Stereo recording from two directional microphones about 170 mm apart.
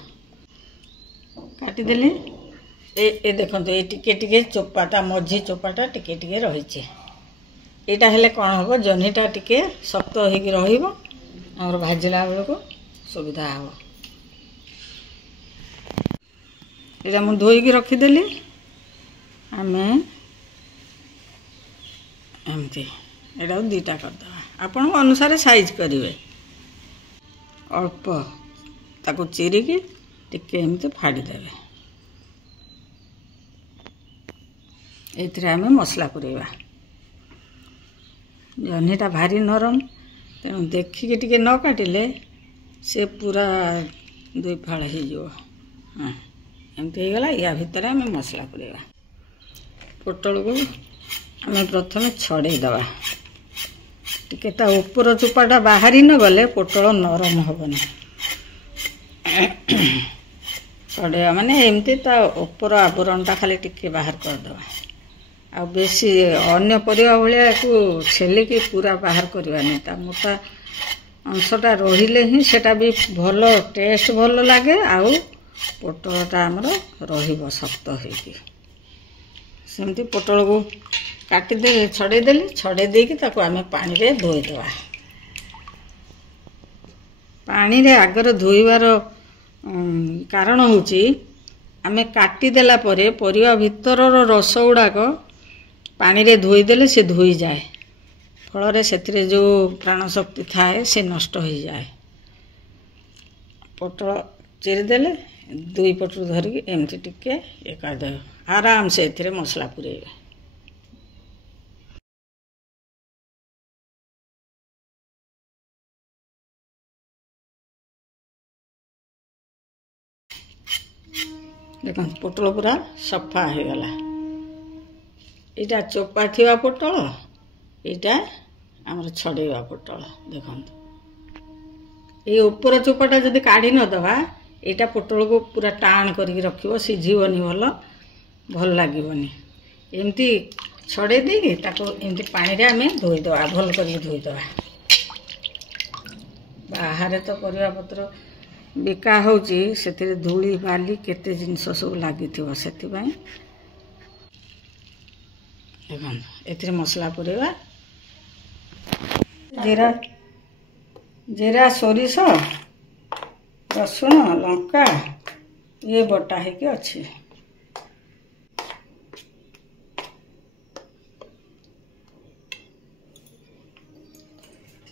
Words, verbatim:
काटिदेली ए देखो ये टिके टिके चोपाटा मझी चोपाटा टिके टिके रही एटा हेले कौन हम जह्नीटा टिके शक्त होगी रर भाजला बेल को सुविधा हम यहाँ मुझे धोईकी रखीदेली आम एमती एटा दीटा करदे आपण अनुसार साइज करेंगे अल्प ताको चिरिकी टिके एमती फाड़ीदेवे ये आम मसला पुरेवा जह्नीटा भारी नरम तेणु देखिकी टिके न काटिले से पूरा दुई फाड़ हो हाँ एमती हो गला या भितर आम मसला पुरेवा पोटल को आम प्रथम छड़े दवा टिके ता ऊपर चोपाटा बाहरी न गले पोटल नरम हेनी छड़ेवा माने एमती ता ऊपर आवरणटा खाली टिके बाहर करदवा आ बेसी अन्य परिवा भाया को छेलिकी पूरा बाहर करवानी ता मोटा अंशटा रहिले ही सेटा भी भल टेस्ट भल लगे आउ पोटलटा आमर रहिबो शक्त होइकी सेमती पोटल को काटिदे छड़ेदेली छड़े देकी ताको आमे पानी रे धोई देवा पानी रे आगर धोइबार कारण होची आमे काटिदेला परे परिवा भितरर रस गुड़ाक पानी रे धोईदेले से धोई जाए फल से जो प्राण शक्ति थाए से नष्ट हो जाए पोटल चिरीदेले दुई पटू धरिकी एमती टिके ये करदे आराम से एथिरे मसला पुरेबे देखो पोटल पूरा सफा हो गला इटा चोपा थिवा पोटल इटा आमर छड़ेवा पोटल देखो ये ऊपर चोपाटा जदि काढ़ी न दवा एटा पोटल को पूरा टाण करके रखिबो सिझिबनी भल भल लागबनी एमती छड़े देकी ताको एमती पानी रे आमे धोई दवा भल करके धोई दवा बाहर तो परिवा पत्र बिका होची सेतिरे धूली बाली केते जिनस सब लागिथिबो सेति ए मसला पुरेवा जीरा जीरा सोरिष रसुण लंका ये बटा है कि अच्छी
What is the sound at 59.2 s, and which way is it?
Cough, 50° left (ahead or behind).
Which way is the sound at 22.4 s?
45° left (ahead or behind).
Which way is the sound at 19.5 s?
45° left (ahead or behind).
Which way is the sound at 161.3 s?
55° left (ahead or behind).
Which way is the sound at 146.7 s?
55° left (ahead or behind).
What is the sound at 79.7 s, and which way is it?
Speech, 50° left (ahead or behind).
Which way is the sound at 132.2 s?
45° left (ahead or behind).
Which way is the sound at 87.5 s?
55° left (ahead or behind).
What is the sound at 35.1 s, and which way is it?
Speech, 50° left (ahead or behind).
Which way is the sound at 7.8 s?
40° left (ahead or behind).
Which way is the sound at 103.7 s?
35° left (ahead or behind).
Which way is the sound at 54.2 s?
55° left (ahead or behind).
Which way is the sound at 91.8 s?
55° left (ahead or behind).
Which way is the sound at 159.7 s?
55° left (ahead or behind).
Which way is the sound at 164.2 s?
65° left (ahead or behind).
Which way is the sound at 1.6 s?
45° left (ahead or behind).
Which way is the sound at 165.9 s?
60° left (ahead or behind).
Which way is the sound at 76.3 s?
60° left (ahead or behind).